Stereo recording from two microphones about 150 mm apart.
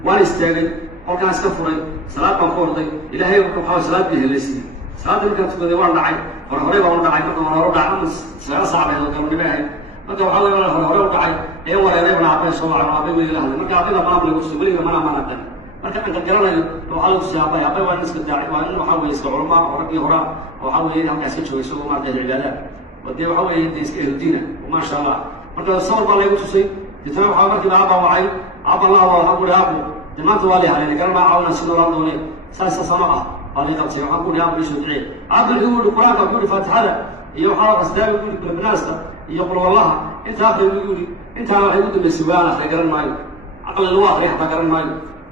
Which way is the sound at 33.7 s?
45° right (ahead or behind).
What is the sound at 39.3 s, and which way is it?
A man's voice, 45° right (ahead or behind).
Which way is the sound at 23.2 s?
50° right (ahead or behind).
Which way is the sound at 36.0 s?
45° right (ahead or behind).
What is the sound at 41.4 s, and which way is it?
A man's voice, 45° right (ahead or behind).